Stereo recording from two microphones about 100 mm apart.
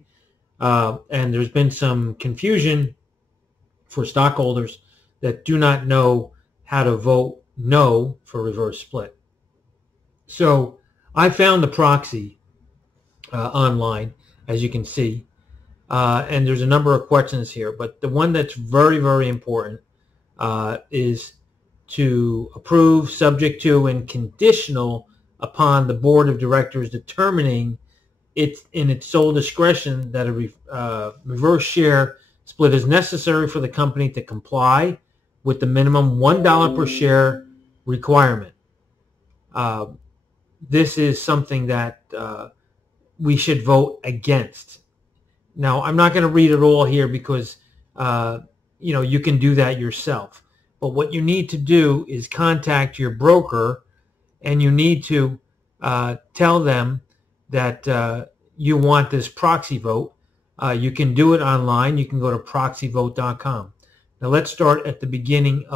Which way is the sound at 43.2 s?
20° right (ahead or behind).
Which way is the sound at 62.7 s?
20° right (ahead or behind).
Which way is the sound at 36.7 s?
25° right (ahead or behind).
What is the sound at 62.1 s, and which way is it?
Speech, centre (ahead or behind).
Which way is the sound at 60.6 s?
15° right (ahead or behind).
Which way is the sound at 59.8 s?
Centre (ahead or behind).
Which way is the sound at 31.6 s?
20° right (ahead or behind).